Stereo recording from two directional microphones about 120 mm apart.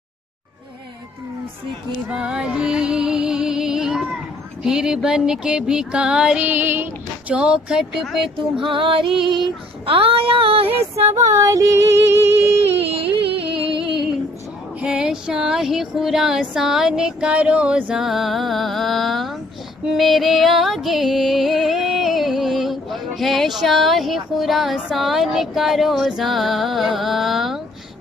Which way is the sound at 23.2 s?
Centre (ahead or behind).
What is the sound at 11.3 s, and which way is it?
Female singing, 25° right (ahead or behind).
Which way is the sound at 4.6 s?
5° right (ahead or behind).